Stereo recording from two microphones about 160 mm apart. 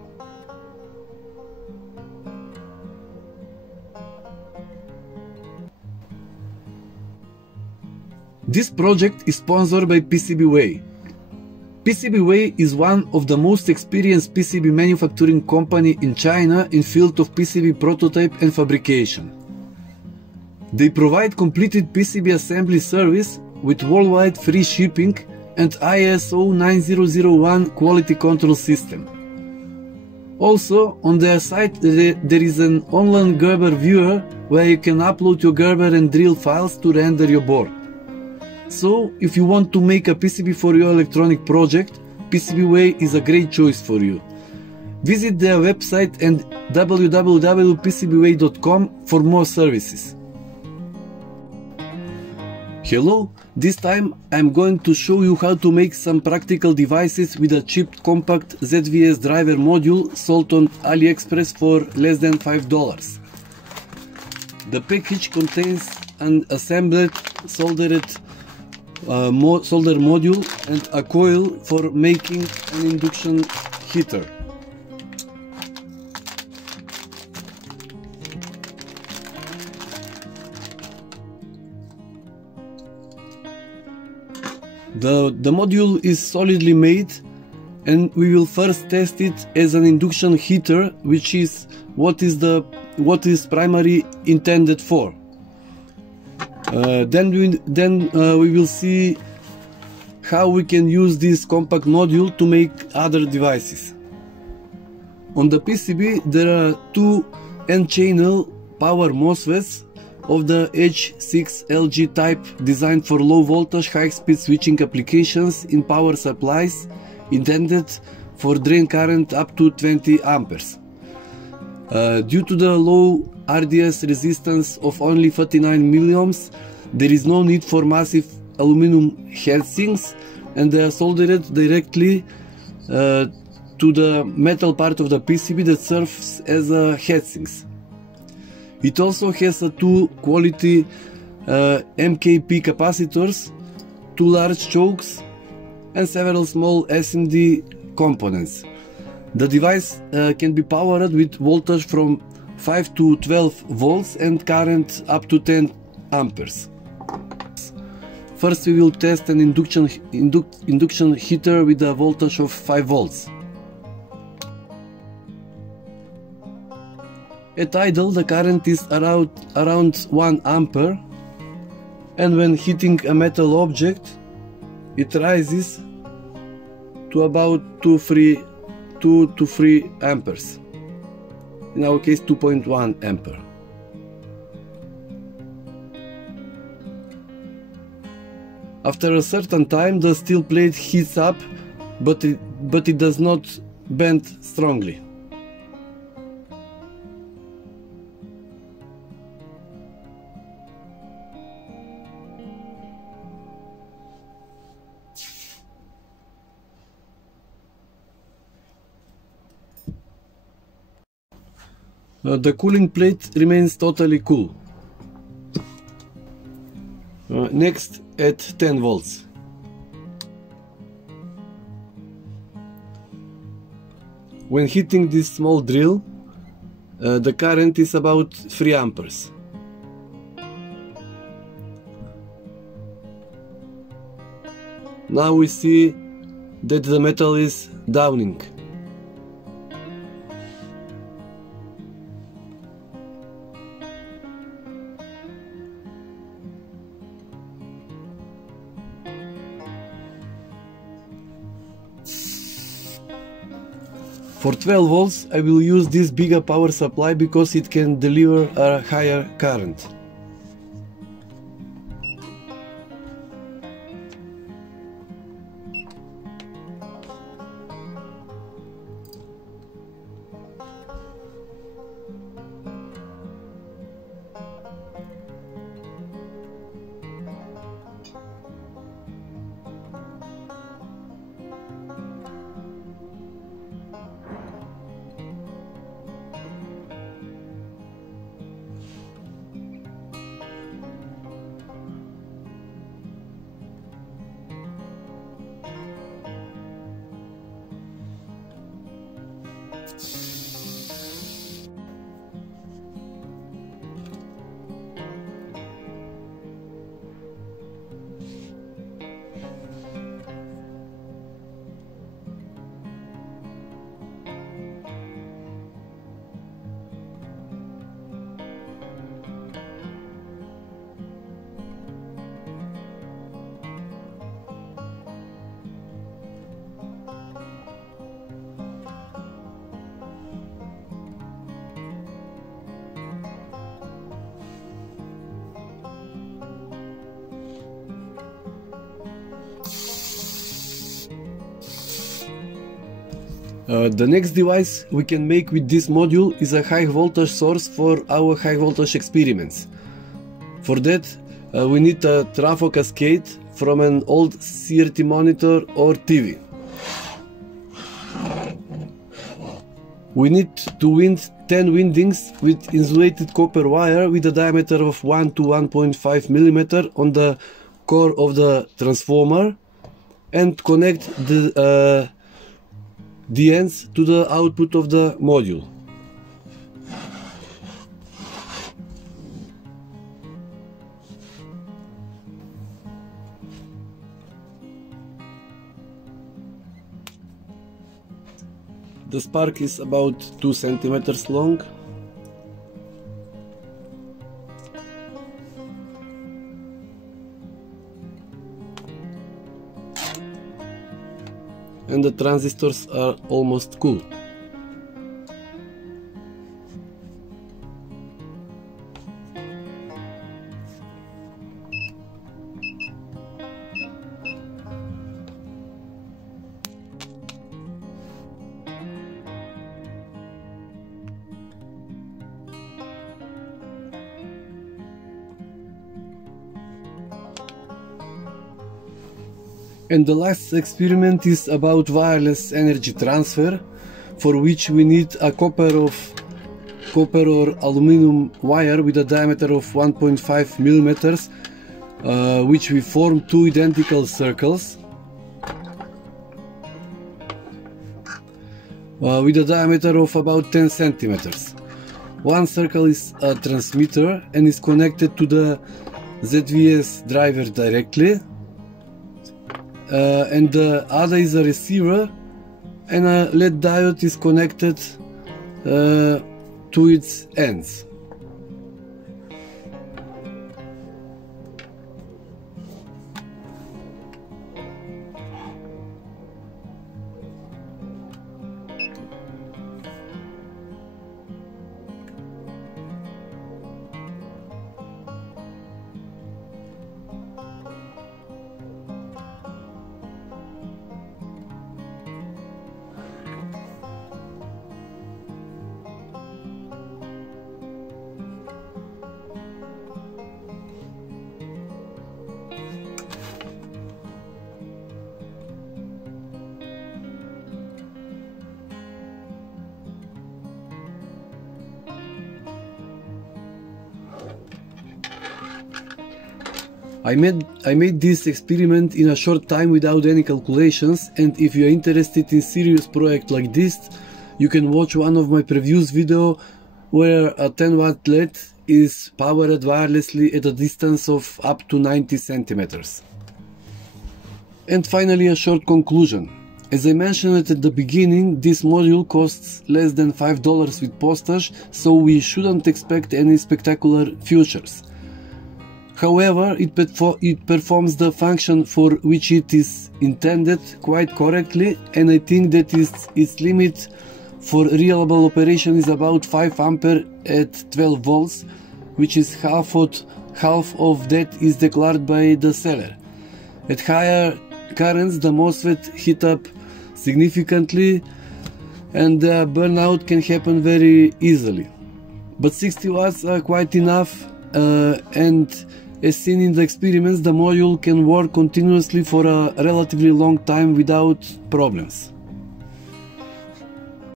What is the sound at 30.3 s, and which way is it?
Speech, 70° right (ahead or behind).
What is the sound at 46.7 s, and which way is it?
Speech, 70° right (ahead or behind).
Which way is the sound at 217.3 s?
50° right (ahead or behind).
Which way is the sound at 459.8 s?
60° right (ahead or behind).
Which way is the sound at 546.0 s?
65° right (ahead or behind).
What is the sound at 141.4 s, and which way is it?
Speech, 55° right (ahead or behind).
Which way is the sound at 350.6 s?
60° right (ahead or behind).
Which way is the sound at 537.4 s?
65° right (ahead or behind).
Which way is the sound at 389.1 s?
45° right (ahead or behind).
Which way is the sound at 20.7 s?
70° right (ahead or behind).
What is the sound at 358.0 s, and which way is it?
Roar, 5° left (ahead or behind).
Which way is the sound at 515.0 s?
Centre (ahead or behind).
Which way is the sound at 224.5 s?
45° right (ahead or behind).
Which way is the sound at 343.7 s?
60° right (ahead or behind).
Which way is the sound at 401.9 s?
45° right (ahead or behind).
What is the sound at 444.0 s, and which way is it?
Speech, 75° right (ahead or behind).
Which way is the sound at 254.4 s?
55° right (ahead or behind).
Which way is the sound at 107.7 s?
60° right (ahead or behind).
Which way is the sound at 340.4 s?
25° left (ahead or behind).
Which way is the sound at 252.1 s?
20° left (ahead or behind).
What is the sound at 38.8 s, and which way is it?
Speech, 65° right (ahead or behind).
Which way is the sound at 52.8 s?
65° right (ahead or behind).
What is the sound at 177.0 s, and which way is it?
Speech, 65° right (ahead or behind).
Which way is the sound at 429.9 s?
70° right (ahead or behind).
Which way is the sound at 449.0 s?
60° right (ahead or behind).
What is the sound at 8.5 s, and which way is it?
Speech, 70° right (ahead or behind).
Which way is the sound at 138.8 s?
60° right (ahead or behind).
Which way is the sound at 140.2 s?
70° right (ahead or behind).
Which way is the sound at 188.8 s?
55° right (ahead or behind).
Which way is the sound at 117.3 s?
60° right (ahead or behind).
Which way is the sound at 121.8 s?
65° right (ahead or behind).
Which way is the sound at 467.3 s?
60° right (ahead or behind).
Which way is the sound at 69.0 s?
55° right (ahead or behind).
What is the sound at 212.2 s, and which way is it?
Speech, 60° right (ahead or behind).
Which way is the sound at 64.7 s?
65° right (ahead or behind).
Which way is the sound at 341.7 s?
25° left (ahead or behind).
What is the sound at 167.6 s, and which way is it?
Speech, 70° right (ahead or behind).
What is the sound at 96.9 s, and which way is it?
Speech, 55° right (ahead or behind).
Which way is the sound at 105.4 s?
65° right (ahead or behind).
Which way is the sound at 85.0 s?
65° right (ahead or behind).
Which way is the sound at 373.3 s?
50° right (ahead or behind).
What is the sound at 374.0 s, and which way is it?
Speech, 50° right (ahead or behind).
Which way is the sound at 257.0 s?
50° right (ahead or behind).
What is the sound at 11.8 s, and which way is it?
Speech, 70° right (ahead or behind).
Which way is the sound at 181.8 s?
70° right (ahead or behind).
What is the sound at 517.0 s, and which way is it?
Speech, 70° right (ahead or behind).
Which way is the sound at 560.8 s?
55° right (ahead or behind).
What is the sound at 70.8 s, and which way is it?
Speech, 70° right (ahead or behind).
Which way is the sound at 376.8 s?
Centre (ahead or behind).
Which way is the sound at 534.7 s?
60° right (ahead or behind).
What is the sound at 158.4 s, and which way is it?
Speech, 75° right (ahead or behind).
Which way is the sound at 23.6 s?
70° right (ahead or behind).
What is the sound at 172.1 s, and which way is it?
Speech, 40° right (ahead or behind).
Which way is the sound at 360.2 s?
50° right (ahead or behind).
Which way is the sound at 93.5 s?
55° right (ahead or behind).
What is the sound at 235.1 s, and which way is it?
Speech, 40° right (ahead or behind).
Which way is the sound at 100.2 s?
60° right (ahead or behind).